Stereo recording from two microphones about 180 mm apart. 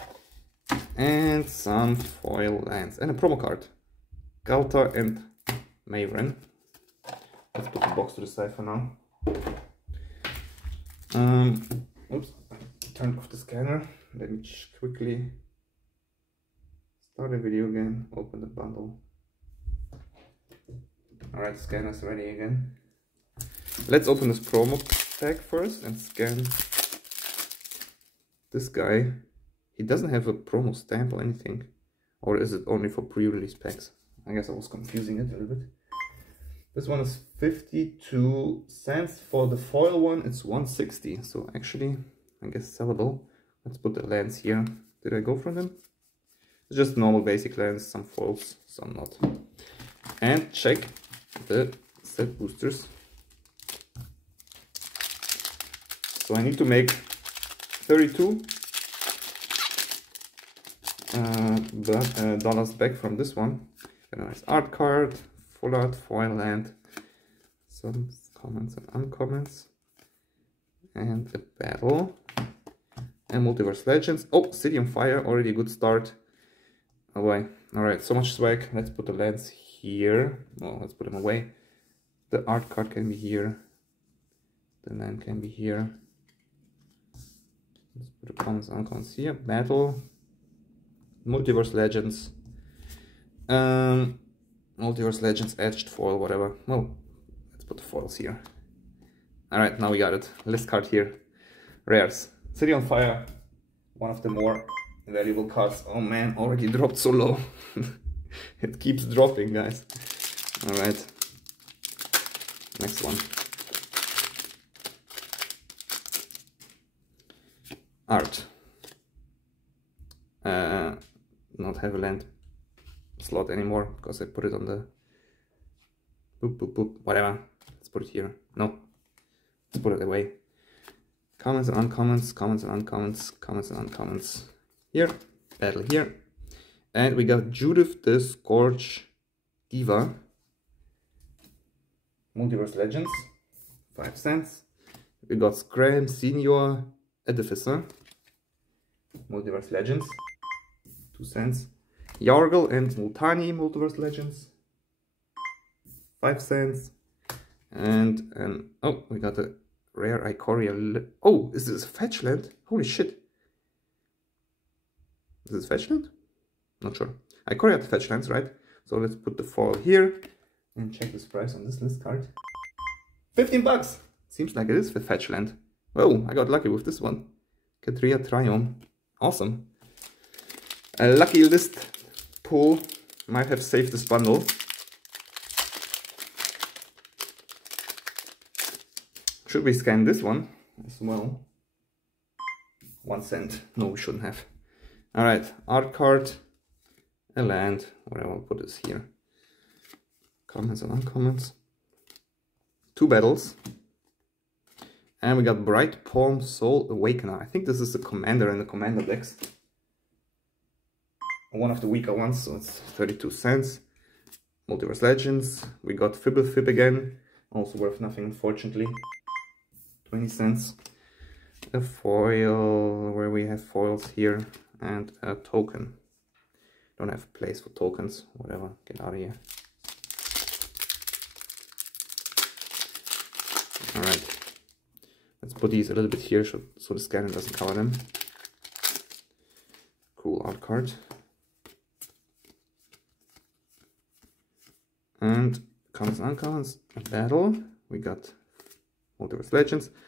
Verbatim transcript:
And some foil lands. And a promo card. Galta and Maven. Let's put the box to the side for now. Um, oops, turn off the scanner. Let me quickly start the video again. Open the bundle. Alright, scanner's ready again. Let's open this promo pack first and scan this guy. He doesn't have a promo stamp or anything. Or is it only for pre-release packs? I guess I was confusing it a little bit. This one is fifty-two cents. For the foil one, it's one sixty. So actually, I guess sellable. Let's put the lands here. Did I go for them? It's just normal basic lands, some foils, some not. And check the set boosters. So I need to make thirty-two uh, but, uh, dollars back from this one. A nice art card, full art, foil land, some comments and uncomments, and a battle, and Multiverse Legends. Oh, City on Fire, already a good start. Oh boy, alright, so much swag. Let's put the lands here. No, let's put them away. The art card can be here. The land can be here. Let's put the comments and uncomments here. Battle, Multiverse Legends. Um, Multiverse Legends, etched foil, whatever. Well, let's put the foils here. Alright, now we got it. List card here. Rares. City on Fire. One of the more valuable cards. Oh man, already dropped so low. It keeps dropping, guys. Alright. Next one. Art. Uh, not have a land slot anymore because I put it on the boop boop boop whatever. Let's put it here. No, let's put it away. Comments and uncomments, comments and uncomments, comments and uncomments here, battle here, and we got Judith the Scourge Diva, Multiverse Legends, five cents. We got Scram Senior Edificer, Multiverse Legends, two cents. Yargle and Multani Multiverse Legends, five cents. And, and oh, we got a rare Ikoria. Oh, is this a fetch land? Holy shit. Is this fetch land? Not sure. Ikoria had fetch lands, right? So let's put the foil here and check this price on this list card. fifteen bucks! Seems like it is for fetch land. Oh, I got lucky with this one. Katria Triome. Awesome. A lucky list pull. Might have saved this bundle. Should we scan this one as well? One cent. No, we shouldn't have. Alright, art card, a land, whatever, I'll put this here. Comments and uncomments. Two battles. And we got Bright Palm Soul Awakener. I think this is the commander in the commander decks. One of the weaker ones, so it's thirty-two cents. Multiverse Legends. We got Fibble Fib again. Also worth nothing, unfortunately. twenty cents. A foil, where we have foils here. And a token. Don't have place for tokens. Whatever, get out of here. Alright. Let's put these a little bit here so, so the scanner doesn't cover them. Cool art card. And commons and uncommons, a battle. We got Multiverse Legends.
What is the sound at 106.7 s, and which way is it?
Speech, centre (ahead or behind).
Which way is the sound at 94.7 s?
25° left (ahead or behind).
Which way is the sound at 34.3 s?
10° right (ahead or behind).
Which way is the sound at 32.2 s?
15° left (ahead or behind).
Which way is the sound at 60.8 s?
Centre (ahead or behind).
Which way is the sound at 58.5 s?
5° left (ahead or behind).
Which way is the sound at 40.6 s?
30° right (ahead or behind).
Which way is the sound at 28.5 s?
15° left (ahead or behind).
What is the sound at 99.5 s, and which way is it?
Speech, 20° left (ahead or behind).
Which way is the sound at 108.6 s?
20° left (ahead or behind).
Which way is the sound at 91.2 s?
30° left (ahead or behind).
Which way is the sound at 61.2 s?
20° left (ahead or behind).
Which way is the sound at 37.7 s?
80° right.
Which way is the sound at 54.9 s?
Centre (ahead or behind).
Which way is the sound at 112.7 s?
10° left (ahead or behind).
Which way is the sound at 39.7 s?
70° right (ahead or behind).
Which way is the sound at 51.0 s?
20° left (ahead or behind).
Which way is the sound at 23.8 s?
10° left (ahead or behind).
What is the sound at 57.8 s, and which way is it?
Speech, 20° left (ahead or behind).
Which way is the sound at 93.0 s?
20° left (ahead or behind).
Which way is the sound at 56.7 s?
10° left (ahead or behind).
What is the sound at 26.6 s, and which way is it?
Crumpling, 10° left (ahead or behind).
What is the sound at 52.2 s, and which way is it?
Speech, 15° left (ahead or behind).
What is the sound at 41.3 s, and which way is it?
Speech, 10° left (ahead or behind).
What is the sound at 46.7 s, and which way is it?
Speech, 15° left (ahead or behind).